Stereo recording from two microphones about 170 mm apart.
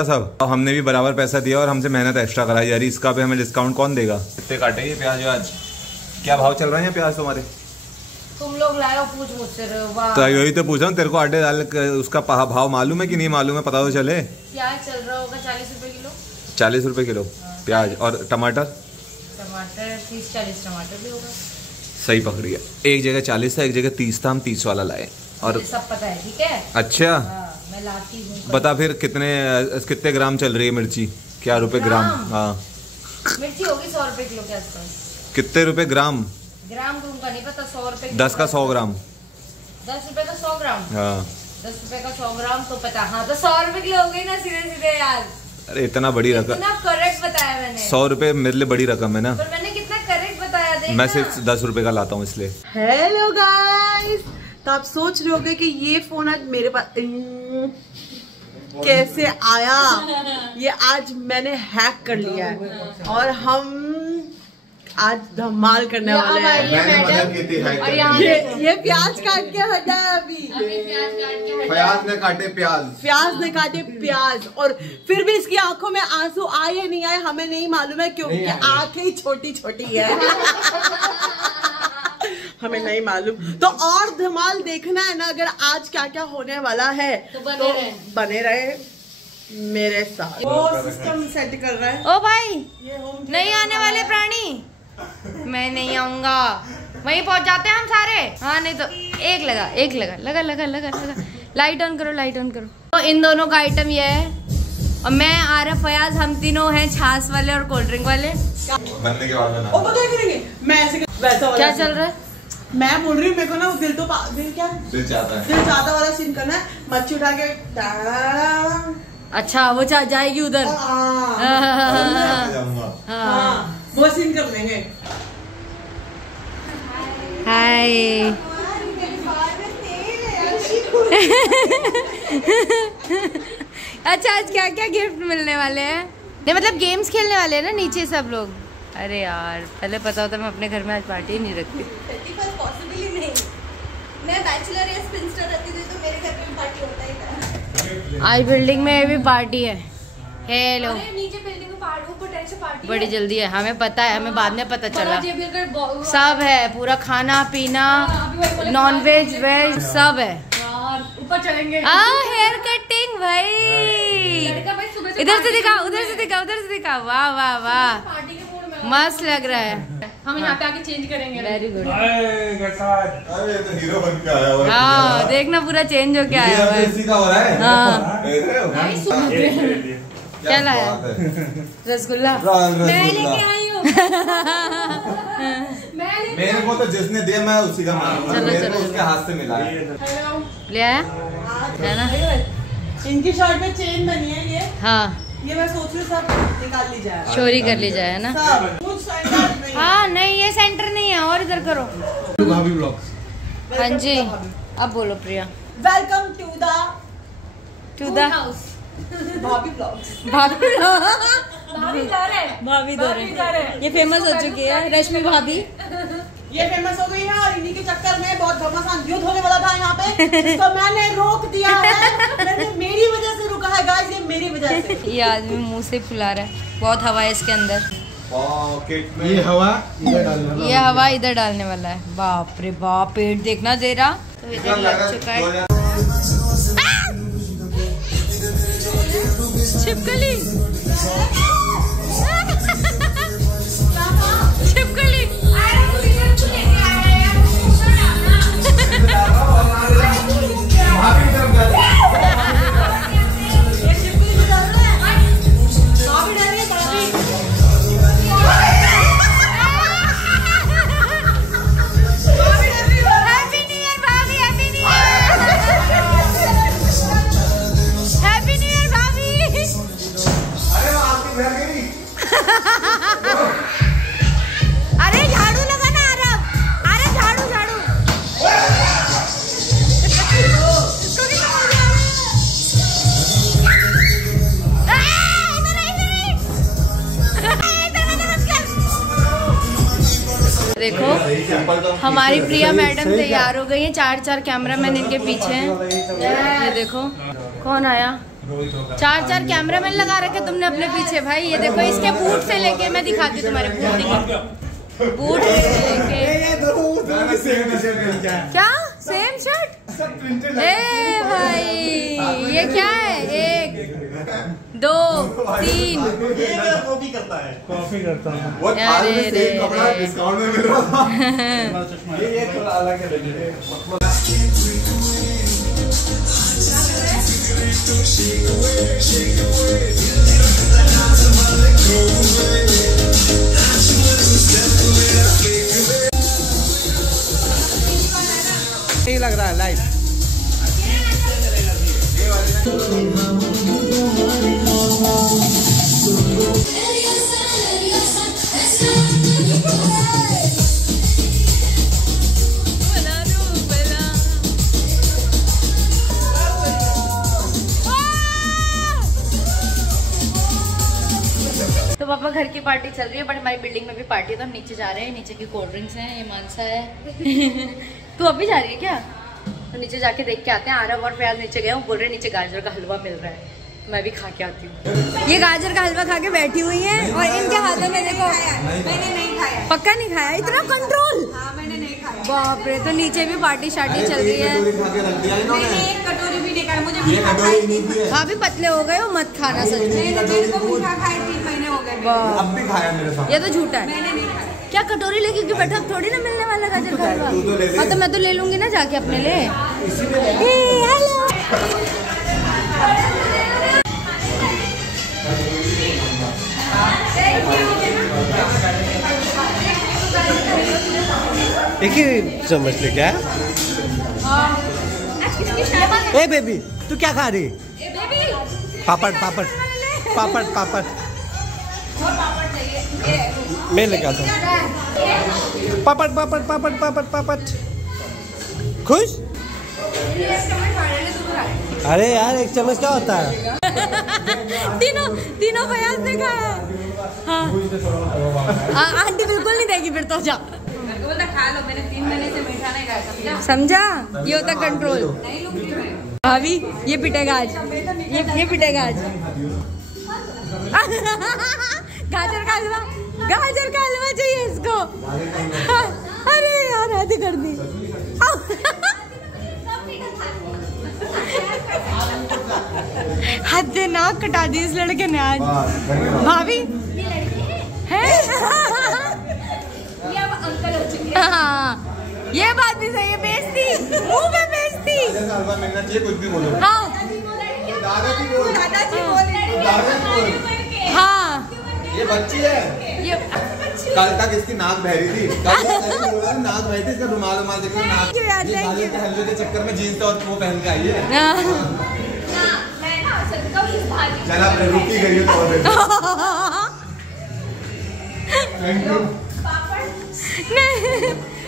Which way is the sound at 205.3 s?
10° left (ahead or behind).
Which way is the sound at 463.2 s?
Centre (ahead or behind).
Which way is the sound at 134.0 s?
5° right (ahead or behind).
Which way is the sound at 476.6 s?
5° right (ahead or behind).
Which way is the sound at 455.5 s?
5° right (ahead or behind).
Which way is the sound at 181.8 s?
20° left (ahead or behind).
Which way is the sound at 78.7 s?
20° left (ahead or behind).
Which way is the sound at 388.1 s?
5° right (ahead or behind).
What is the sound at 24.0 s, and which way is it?
A man's voice, centre (ahead or behind).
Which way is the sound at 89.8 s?
5° right (ahead or behind).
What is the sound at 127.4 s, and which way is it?
Speech, 10° left (ahead or behind).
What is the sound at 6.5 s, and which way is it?
Speech, 15° left (ahead or behind).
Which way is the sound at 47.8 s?
Centre (ahead or behind).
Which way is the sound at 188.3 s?
5° right (ahead or behind).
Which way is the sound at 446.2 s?
Centre (ahead or behind).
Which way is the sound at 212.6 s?
35° left (ahead or behind).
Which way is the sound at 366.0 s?
55° right (ahead or behind).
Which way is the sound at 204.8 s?
20° left (ahead or behind).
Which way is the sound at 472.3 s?
Centre (ahead or behind).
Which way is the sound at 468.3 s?
15° right (ahead or behind).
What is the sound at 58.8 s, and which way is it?
A woman's voice, 15° right (ahead or behind).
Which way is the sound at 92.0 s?
5° left (ahead or behind).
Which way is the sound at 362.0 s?
10° right (ahead or behind).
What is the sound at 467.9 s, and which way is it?
Music, centre (ahead or behind).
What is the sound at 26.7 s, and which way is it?
Speech, 5° right (ahead or behind).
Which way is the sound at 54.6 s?
20° right (ahead or behind).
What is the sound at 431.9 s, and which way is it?
Speech, 5° right (ahead or behind).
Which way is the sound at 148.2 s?
20° right (ahead or behind).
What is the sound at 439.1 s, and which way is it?
A woman's voice, 20° right (ahead or behind).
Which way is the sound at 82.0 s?
15° right (ahead or behind).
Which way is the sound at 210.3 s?
10° left (ahead or behind).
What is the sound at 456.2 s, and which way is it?
Baby cry, 20° right (ahead or behind).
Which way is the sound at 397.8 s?
20° right (ahead or behind).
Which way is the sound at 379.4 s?
10° right (ahead or behind).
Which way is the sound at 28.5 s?
Centre (ahead or behind).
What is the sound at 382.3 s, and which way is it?
A woman's voice, 20° right (ahead or behind).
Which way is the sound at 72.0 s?
5° right (ahead or behind).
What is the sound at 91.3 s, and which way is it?
A woman's voice, 75° right (ahead or behind).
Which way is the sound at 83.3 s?
10° right (ahead or behind).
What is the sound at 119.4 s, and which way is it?
A woman's voice, 10° right (ahead or behind).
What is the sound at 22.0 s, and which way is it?
A man's voice, 5° right (ahead or behind).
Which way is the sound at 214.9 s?
35° left (ahead or behind).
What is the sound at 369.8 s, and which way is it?
A woman's voice, 20° right (ahead or behind).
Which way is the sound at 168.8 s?
Centre (ahead or behind).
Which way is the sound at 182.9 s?
45° left (ahead or behind).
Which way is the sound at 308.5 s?
15° right (ahead or behind).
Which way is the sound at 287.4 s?
10° right (ahead or behind).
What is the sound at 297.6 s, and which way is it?
A woman's voice, 15° right (ahead or behind).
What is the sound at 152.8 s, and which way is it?
A woman's voice, centre (ahead or behind).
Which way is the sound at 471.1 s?
5° right (ahead or behind).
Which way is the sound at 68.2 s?
Centre (ahead or behind).